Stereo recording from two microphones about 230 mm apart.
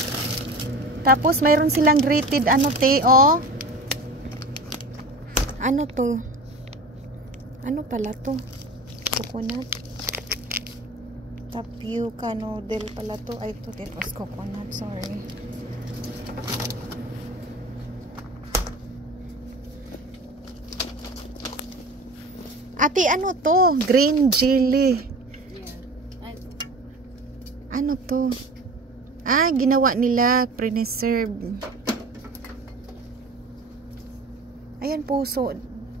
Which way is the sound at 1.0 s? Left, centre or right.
Right.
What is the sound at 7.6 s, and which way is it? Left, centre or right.
Speech, right.